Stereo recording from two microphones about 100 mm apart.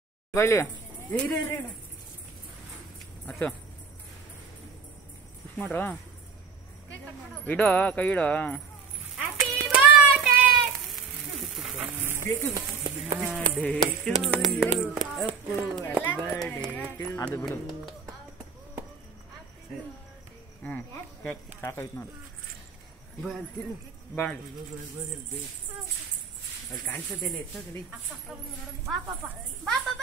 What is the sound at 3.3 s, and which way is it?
Speech, 15° left (ahead or behind).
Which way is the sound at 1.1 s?
10° left (ahead or behind).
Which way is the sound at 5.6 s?
15° left (ahead or behind).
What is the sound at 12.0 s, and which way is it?
Music, 25° right (ahead or behind).